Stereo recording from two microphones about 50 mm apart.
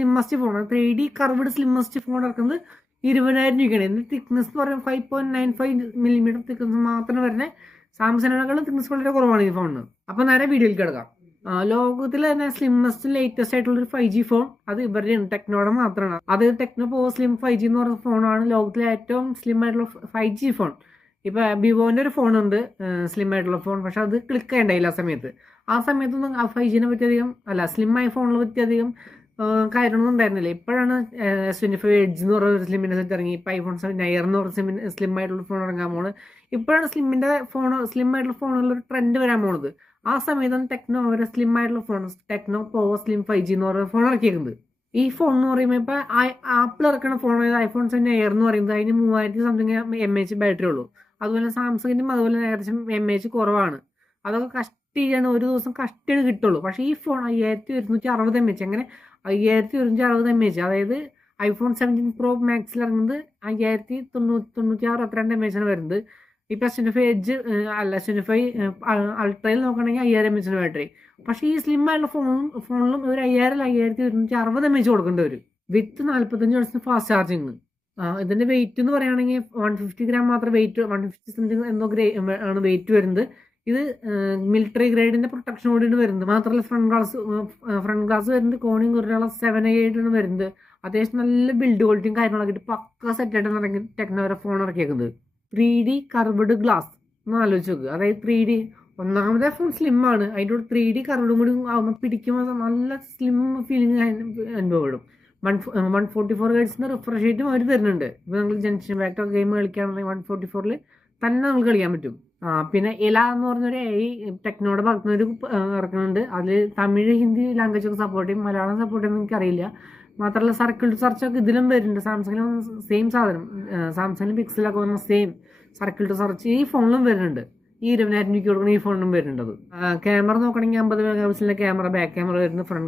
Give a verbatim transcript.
Slim mastiff ആണ്. ഇപ്പോൾ A D curved slim mastiff കൊണ്ട് ഇറക്കുന്നത് ഇരുപതിനായിരം രൂപയാണ്. ഇതിൻ്റെ തിക്നെസ് എന്ന് പറയുമ്പോൾ five point nine five millimetre thickness മാത്രം വരുന്ന സാംസങ്ങിനേക്കാളും തിക്നെസ് വളരെ കുറവാണ് ഈ ഫോണിന്. അപ്പോൾ നേരെ വീഡിയോയിലേക്ക് കിടക്കാം. ലോകത്തിൽ തന്നെ സ്ലിമ്മസ്റ്റ് ലേറ്റസ്റ്റ് ആയിട്ടുള്ള ഒരു ഫൈവ് ജി ഫോൺ അത് ഇവരുടെയാണ്, ടെക്നോയുടെ മാത്രമാണ്. അത് ടെക്നോ പോ സ്ലിം ഫൈവ് ജി എന്ന് പറയുന്ന ഫോണാണ് ലോകത്തിലെ ഏറ്റവും സ്ലിം ആയിട്ടുള്ള ഫൈവ് ജി ഫോൺ. ഇപ്പോൾ വിവോൻ്റെ ഒരു ഫോണുണ്ട് സ്ലിം ആയിട്ടുള്ള ഫോൺ, പക്ഷെ അത് ക്ലിക്ക് ചെയ്യണ്ടായില്ല ആ സമയത്ത്. ആ സമയത്തൊന്നും ആ ഫൈവ് ജിനെ പറ്റി അധികം അല്ല സ്ലിം ആയ ഫോണിനെ പറ്റി അധികം കാര്യമൊന്നും ഉണ്ടായിരുന്നില്ല. ഇപ്പോഴാണ് എസ് ട്വൻറ്റി ഫൈവ് എഡ്ജ് എന്ന് പറയുന്ന ഒരു സ്ലിമ്മിൻ്റെ സെറ്റ് ഇറങ്ങി, ഇപ്പോൾ ഐഫോൺ സെവൻ നയർ എന്ന് പറയുന്ന സ്ലിം സ്ലിം ആയിട്ടുള്ള ഫോൺ ഇറങ്ങാൻ പോകുന്നത്. ഇപ്പോഴാണ് സ്ലിമ്മിൻ്റെ ഫോൺ സ്ലിം ആയിട്ടുള്ള ഫോണുള്ളൊരു ട്രെൻഡ് വരാൻ പോകുന്നത്. ആ സമയത്താണ് ടെക്നോ അവരുടെ സ്ലിം ആയിട്ടുള്ള ഫോൺ ടെക്നോ പോവോ സ്ലിം ഫൈവ് ജി എന്ന് പറയുന്ന ഫോൺ ഇറക്കിയിരിക്കുന്നത്. ഈ ഫോൺ എന്ന് പറയുമ്പോൾ ഇപ്പോൾ ആപ്പിൾ ഇറക്കുന്ന ഫോൺ ആയത് ഐഫോൺ സെവൻ നയർ എന്ന് പറയുന്നത് അതിന് മൂവായിരത്തി സംതിങ് എം എച്ച് ബാറ്ററി ഉള്ളൂ. അതുപോലെ സാംസങ്ങിനും അതുപോലെ ഏകദേശം എം എച്ച് കുറവാണ്. അതൊക്കെ കഷ്ടിയാണ് ഒരു ദിവസം കഷ്ടിയാണ് കിട്ടുള്ളൂ. പക്ഷേ ഈ ഫോൺ അയ്യായിരത്തി ഒരുന്നൂറ്റി അറുപത് എം എച്ച് അങ്ങനെ അയ്യായിരത്തി ഒരുന്നൂറ്റി അറുപത് എം എച്ച് അതായത് ഐഫോൺ സെവൻറ്റീൻ പ്രോ മാക്സിൽ ഇറങ്ങുന്നത് അയ്യായിരത്തി തൊണ്ണൂറ്റി തൊണ്ണൂറ്റി ആറ് അത്രണ്ട് എം എച്ചാണ് വരുന്നത്. ഇപ്പോൾ എസ് ട്വൻറ്റി ഫൈവ് എഡ്ജ് അല്ല എസ് ട്വൻറ്റി ഫൈവ് അൾട്രയിൽ നോക്കുകയാണെങ്കിൽ അയ്യായിരം എം എച്ചിന് ബാറ്ററി. പക്ഷേ ഈ സ്ലിം ആയിട്ടുള്ള ഫോണും ഫോണിലും ഒരു അയ്യായിരം അയ്യായിരത്തി ഒരുന്നൂറ്റി അറുപത് എം എച്ച് കൊടുക്കേണ്ടി വരും വിത്ത് നാൽപ്പത്തഞ്ച് വർഷത്തിന് ഫാസ്റ്റ് ചാർജിങ്. ഇതിൻ്റെ വെയിറ്റ് എന്ന് പറയുകയാണെങ്കിൽ വൺ ഫിഫ്റ്റി ഗ്രാം മാത്രം വെയിറ്റ് വൺ ഫിഫ്റ്റി സംതിങ് എന്തോ ഗ്രേ ആണ് വെയിറ്റ് വരുന്നത്. ഇത് മിലിറ്ററി ഗ്രേഡിൻ്റെ പ്രൊട്ടക്ഷൻ കൂടിയാണ് വരുന്നത്. മാത്രമല്ല ഫ്രണ്ട് ഗ്ലാസ് ഫ്രണ്ട് ഗ്ലാസ് വരുന്നത് കോണിങ് ഒരാളെ സെവൻ എയ്റ്റാണ് വരുന്നത്. അത്യാവശ്യം നല്ല ബിൽഡ് ക്വാളിറ്റിയും കാര്യങ്ങളൊക്കെ ആയിട്ട് പക്ക സെറ്റായിട്ടാണ് ഇറങ്ങി ടെക്നോയുടെ phone ഇറക്കിയേക്കുന്നത്. Three D curved glass ഒന്ന് ആലോചിച്ച് നോക്കുക. അതായത് ത്രീ ഡി ഒന്നാമത്തെ ഫോൺ സ്ലിം ആണ്, അതിൻ്റെ കൂടെ ത്രീ ഡി കർവ്ഡും കൂടി ആകുമ്പോൾ പിടിക്കുമ്പോൾ നല്ല സ്ലിം ഫീലിംഗ് അനുഭവപ്പെടും. One one forty four ഹെർട്സിൻ്റെ refresh റേറ്റും അവർ തരുന്നുണ്ട്. ഇപ്പോൾ നിങ്ങൾ ജംഗ്ഷൻ ബാക്ടോ ഗെയിം കളിക്കുകയാണെങ്കിൽ വൺ ഫോർട്ടി ഫോറിൽ തന്നെ നമുക്ക് കളിക്കാൻ പറ്റും. പിന്നെ എല എന്ന് പറഞ്ഞൊരു ഈ ടെക്നോയുടെ ഭാഗത്തുനിന്ന് ഒരു ഇറക്കുന്നുണ്ട്. അതിൽ തമിഴ് ഹിന്ദി ലാംഗ്വേജ് ഒക്കെ സപ്പോർട്ട് ചെയ്യും, മലയാളം സപ്പോർട്ട് ചെയ്യുന്ന എനിക്കറിയില്ല. മാത്രമല്ല സർക്കിൾ ടു സെർച്ച് ഒക്കെ ഇതിലും വരുന്നുണ്ട്. സാംസങ്ങിലും സെയിം സാധനം, സാംസങ്ങിലും പിക്സലൊക്കെ വന്ന സെയിം സർക്കിൾ ടു സെർച്ച് ഈ ഫോണിലും വരുന്നുണ്ട്. ഈ ഇരുപതിനായിരം രൂപയ്ക്ക് കൊടുക്കുന്ന ഈ ഫോണിലും വരുന്നുണ്ട്. ക്യാമറ നോക്കണമെങ്കിൽ അമ്പത് മെഗാ പിക്സലിൻ്റെ ക്യാമറ ബാക്ക് ക്യാമറ വരുന്നു, ഫ്രണ്ട്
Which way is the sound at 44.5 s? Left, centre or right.
Centre.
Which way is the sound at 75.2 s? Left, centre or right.
Centre.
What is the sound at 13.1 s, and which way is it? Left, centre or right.
Speech, centre.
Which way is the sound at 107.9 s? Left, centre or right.
Centre.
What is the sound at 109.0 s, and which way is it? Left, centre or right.
A woman's voice, centre.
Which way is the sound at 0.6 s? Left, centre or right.
Right.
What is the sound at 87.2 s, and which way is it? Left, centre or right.
Speech, right.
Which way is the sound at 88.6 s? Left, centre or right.
Right.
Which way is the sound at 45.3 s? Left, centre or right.
Centre.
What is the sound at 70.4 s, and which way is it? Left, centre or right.
Speech, centre.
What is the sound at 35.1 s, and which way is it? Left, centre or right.
Speech, centre.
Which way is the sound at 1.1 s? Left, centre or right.
Centre.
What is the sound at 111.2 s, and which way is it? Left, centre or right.
Speech, centre.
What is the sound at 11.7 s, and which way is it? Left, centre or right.
Speech, centre.